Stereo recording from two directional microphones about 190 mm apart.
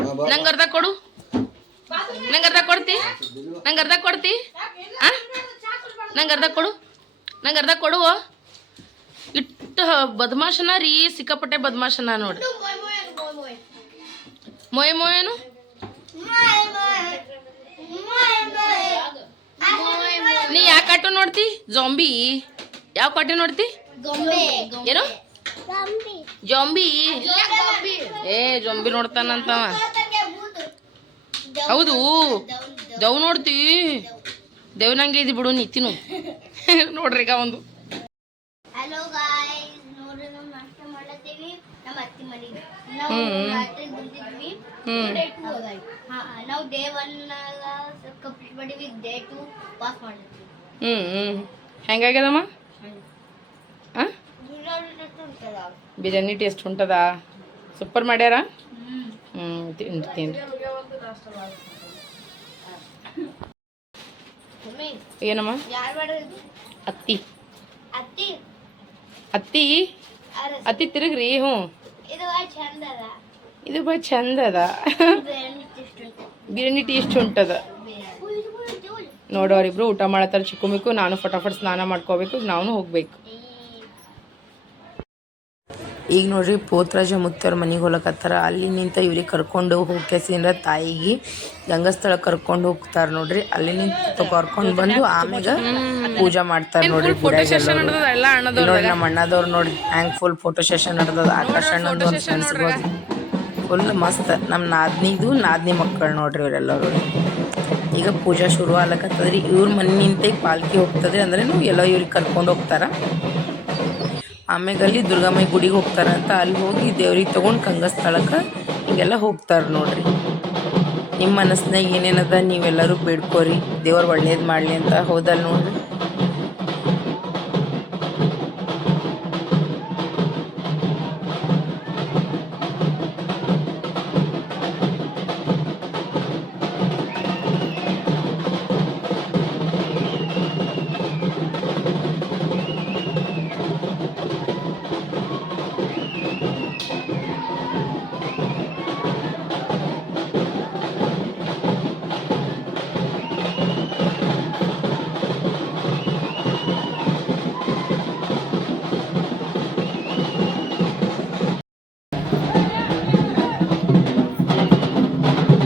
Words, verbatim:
ನಂಗೆ ಅರ್ಧ ಕೊಡು, ನಂಗೆ ಅರ್ಧ ಕೊಡ್ತಿ, ನಂಗೆ ಅರ್ಧ ಕೊಡ್ತಿ, ಆ ನಂಗೆ ಅರ್ಧ ಕೊಡು, ನಂಗೆ ಅರ್ಧ ಕೊಡು. ಇಟ್ಟು ಬದಮಾಶನ ರೀ, ಸಿಕ್ಕಾಪಟ್ಟೆ ಬದಮಾಶನ ನೋಡಿ. ಮೊಯ್ ಮೊಯನು ನೀ ಯಾವ ಕಾರ್ಟೂನ್ ನೋಡ್ತಿ? ಜಾಂಬಿ. ಯಾವ ಕಾರ್ಟೂನ್ ನೋಡ್ತಿ? ಏನು ಜಾಂಬಿ? ಏ ಜಾಂಬಿ ನೋಡ್ತಾನಂತವ. ಹೌದು, ದೇವ್ ನೋಡ್ತಿ? ದೇವ್ನಂಗೆ ಇದ್ ಬಿಡು, ನಿತ್ತಿನು ನೋಡ್ರಿ ಈಗ ಒಂದು. ಹಲೋ ಗಾಯ್ಸ್, ನೋಡ್ರಿ ನಾವು ನಾಷ್ಟ ಮಾಡತ್ತೀವಿ ನಮ್ಮ ಅತ್ತಿ ಮನೆಗೆ. ನಾವು ರಾತ್ರಿ ಬಂದಿದ್ವಿ. ನಾವು ಡೇ ಒನ್ ಕಂಪ್ಲೀಟ್ ಮಾಡಿವಿ, ಡೇ ಟು ಪಾಸ್ ಮಾಡಿದ್ವಿ. ಹ್ಮ್ ಹ್ಮ್ ಹೆಂಗಾಗ್ಯದಮ್ಮ? ಬಿರಿಯಾನಿ ಟೇಸ್ಟ್ ಉಂಟದ? ಸೂಪರ್ ಮಾಡ್ಯಾರ. ಹ್ಮ್ ತಿನ್ರಿ ತಿನ್ರಿ. ಏನಮ್ಮ? ಅತ್ತಿ ಅತ್ತಿ ಅತ್ತಿ ಅತ್ತಿ ತಿರುಗ್ರಿ. ಹ್ಞೂ ಇದು ಬಾ ಚಂದ ಅದ. ಬಿರಿಯಾನಿ ಟೇಸ್ಟ್ ಉಂಟದ. ನೋಡೋರಿಬ್ರು ಊಟ ಮಾಡತ್ತಾರ ಚಿಕ್ಕೋಬೇಕು. ನಾನು ಫಟಾಫಟ್ ಸ್ನಾನ ಮಾಡ್ಕೋಬೇಕು, ನಾನು ಹೋಗ್ಬೇಕು. ಈಗ ನೋಡ್ರಿ ಪೋತ್ರಾಜ ಮುತ್ತವ್ರ ಮನೆಗೆ ಹೋಗ್ಲಕತ್ತಾರ. ಅಲ್ಲಿ ನಿಂತ ಇವ್ರಿಗೆ ಕರ್ಕೊಂಡು ಹೋಗ್ಕೆಸಿಂದ್ರ ತಾಯಿಗೆ ಗಂಗಸ್ಥಳ ಕರ್ಕೊಂಡು ಹೋಗ್ತಾರೆ ನೋಡ್ರಿ. ಅಲ್ಲಿ ನಿಂತ ಕರ್ಕೊಂಡು ಬಂದು ಆಮೇಲೆ ಪೂಜಾ ಮಾಡ್ತಾರೆ ನೋಡ್ರಿ. ನೋಡಿ ನಮ್ಮ ಅಣ್ಣದವ್ರು ನೋಡ್ರಿ ಹ್ಯಾಂಗ್ ಫುಲ್ ಫೋಟೋ ಸೆಷನ್ ನಡೆದದ. ಆಕಾಶ ಅಣ್ಣಂದು ಒಂದು ಫ್ರೆಂಡ್ಸ್ಗೋದು ಫುಲ್ ಮಸ್ತ್. ನಮ್ಮ ನಾದ್ನಿದು ನಾದ್ನಿ ಮಕ್ಕಳು ನೋಡ್ರಿ ಇವರೆಲ್ಲರೂ. ಈಗ ಪೂಜಾ ಶುರು ಆಗ್ಲಕತ್ತದ್ರಿ. ಇವ್ರ ಮನೆ ನಿಂತ ಪಾಲ್ಕಿ ಹೋಗ್ತದೆ ಅಂದ್ರೆ ಎಲ್ಲ ಇವ್ರಿಗೆ ಕರ್ಕೊಂಡು ಹೋಗ್ತಾರ. ಆಮೇಲೆ ಅಲ್ಲಿ ದುರ್ಗಾಮೈ ಗುಡಿಗೆ ಹೋಗ್ತಾರಂತ. ಅಲ್ಲಿ ಹೋಗಿ ದೇವ್ರಿಗೆ ತೊಗೊಂಡು ಗಂಗಸ್ಥಳಕ್ಕೆ ಹಿಂಗೆಲ್ಲ ಹೋಗ್ತಾರೆ ನೋಡ್ರಿ. ನಿಮ್ಮ ಮನಸ್ಸಿನಾಗ ಏನೇನದ ನೀವೆಲ್ಲರೂ ಬೇಡ್ಕೋರಿ, ದೇವ್ರು ಒಳ್ಳೇದು ಮಾಡಲಿ ಅಂತ. ಹೋದಲ್ಲಿ ನೋಡ್ರಿ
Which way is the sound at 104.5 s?
10° left (ahead or behind).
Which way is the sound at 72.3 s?
25° left (ahead or behind).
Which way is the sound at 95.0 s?
15° left (ahead or behind).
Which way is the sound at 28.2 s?
20° left (ahead or behind).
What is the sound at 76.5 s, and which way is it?
Speech, 5° left (ahead or behind).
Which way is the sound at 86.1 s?
15° left (ahead or behind).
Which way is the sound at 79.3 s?
5° left (ahead or behind).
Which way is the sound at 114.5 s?
10° left (ahead or behind).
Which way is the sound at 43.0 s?
Centre (ahead or behind).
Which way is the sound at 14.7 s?
Centre (ahead or behind).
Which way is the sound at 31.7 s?
10° left (ahead or behind).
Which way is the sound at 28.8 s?
5° left (ahead or behind).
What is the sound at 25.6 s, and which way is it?
A child's voice, 25° left (ahead or behind).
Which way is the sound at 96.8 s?
Centre (ahead or behind).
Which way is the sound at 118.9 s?
10° left (ahead or behind).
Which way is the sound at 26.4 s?
5° left (ahead or behind).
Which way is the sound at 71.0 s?
Centre (ahead or behind).